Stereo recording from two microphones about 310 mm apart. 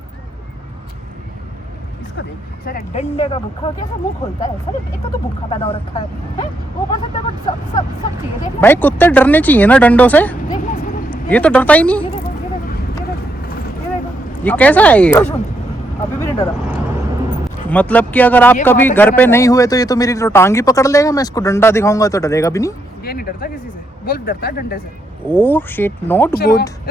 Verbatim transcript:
इसको देख सर, डंडे का भूखा कैसा मुंह खोलता है सर। एक तो भूखा पैदा हो रखा है, हैं? ऊपर से तेरे को सब सब सब चाहिए। देख भाई, कुत्ते डरने चाहिए ना डंडों से। देखना इसको, ये तो डरता ही नहीं। ये देखो, ये देखो, ये देखो, ये देखो, ये कैसा है ये? अभी भी नहीं डरा। मतलब कि अगर आप कभी घर पे नहीं हुए तो ये तो मेरी तो टांग ही पकड़ लेगा। मैं इसको डंडा दिखाऊंगा तो डरेगा भी नहीं। ये नहीं डरता किसी से, बोल डरता है डंडे से। Oh shit, not good.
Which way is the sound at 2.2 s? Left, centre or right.
Left.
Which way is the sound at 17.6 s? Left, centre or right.
Centre.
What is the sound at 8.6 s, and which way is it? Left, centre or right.
Speech, centre.